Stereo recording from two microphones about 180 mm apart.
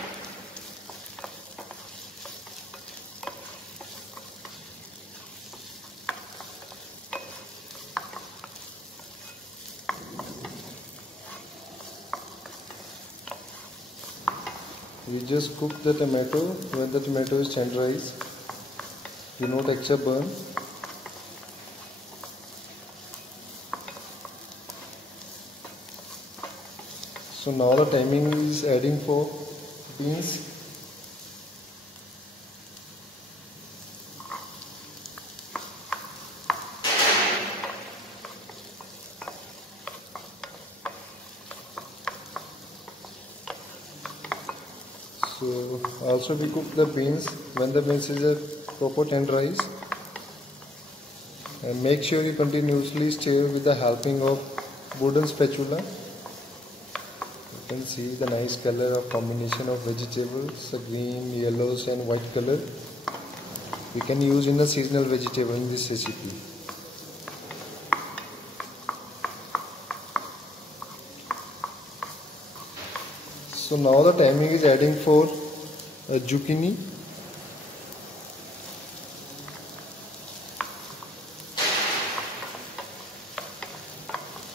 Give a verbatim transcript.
You just cook the tomato when the tomato is tenderized. Do not accept burn. So now the timing is adding for beans. So also we cook the beans when the beans is a proper tenderized, and make sure you continuously stir with the helping of wooden spatula. You can see the nice color of combination of vegetables, the green, yellows and white color we can use in the seasonal vegetable in this recipe. So now the timing is adding for uh, zucchini.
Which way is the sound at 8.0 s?
5° left (ahead or behind).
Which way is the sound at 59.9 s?
30° left (ahead or behind).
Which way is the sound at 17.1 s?
25° left (ahead or behind).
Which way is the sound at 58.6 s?
25° left (ahead or behind).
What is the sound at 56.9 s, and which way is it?
Stir, 5° left (ahead or behind).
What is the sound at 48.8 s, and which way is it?
A man's voice, 30° left (ahead or behind).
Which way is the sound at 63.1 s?
5° left (ahead or behind).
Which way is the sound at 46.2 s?
25° left (ahead or behind).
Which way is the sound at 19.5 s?
30° left (ahead or behind).